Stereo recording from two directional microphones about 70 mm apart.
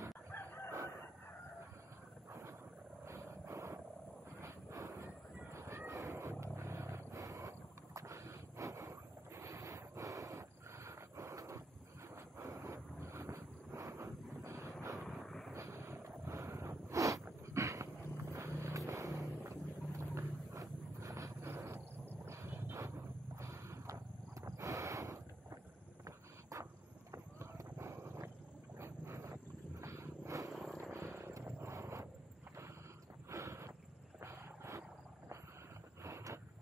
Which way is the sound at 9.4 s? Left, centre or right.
Right.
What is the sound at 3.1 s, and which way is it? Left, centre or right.
Vehicle, right.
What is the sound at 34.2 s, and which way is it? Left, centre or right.
Wild animals, right.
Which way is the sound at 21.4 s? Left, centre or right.
Right.